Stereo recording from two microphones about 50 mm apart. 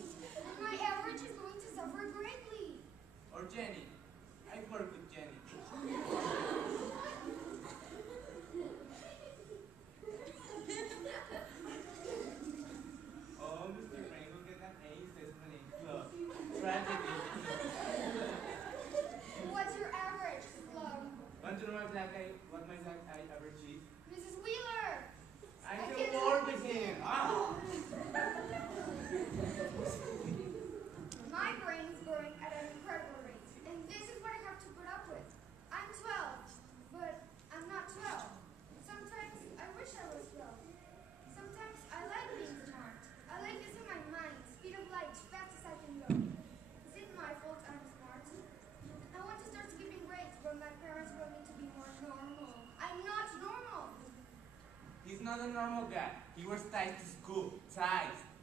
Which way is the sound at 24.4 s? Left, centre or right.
Centre.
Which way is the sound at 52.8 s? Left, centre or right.
Centre.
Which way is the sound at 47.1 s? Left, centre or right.
Centre.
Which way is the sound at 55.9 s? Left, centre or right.
Centre.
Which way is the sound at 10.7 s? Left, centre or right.
Centre.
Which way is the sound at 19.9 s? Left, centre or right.
Centre.